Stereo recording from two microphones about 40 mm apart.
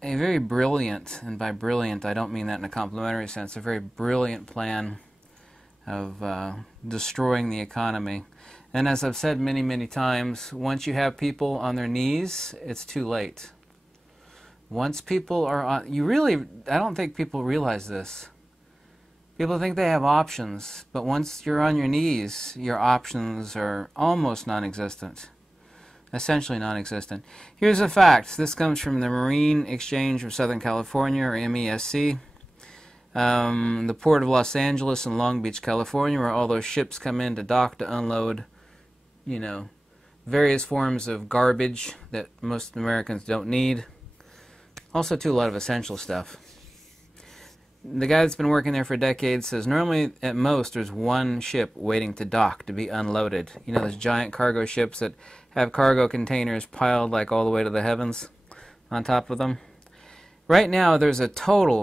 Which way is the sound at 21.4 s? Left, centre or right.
Centre.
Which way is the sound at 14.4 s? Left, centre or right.
Centre.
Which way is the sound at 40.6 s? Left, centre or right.
Left.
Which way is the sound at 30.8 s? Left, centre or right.
Centre.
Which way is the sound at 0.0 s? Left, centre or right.
Centre.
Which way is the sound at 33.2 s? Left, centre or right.
Centre.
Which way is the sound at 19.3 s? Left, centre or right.
Centre.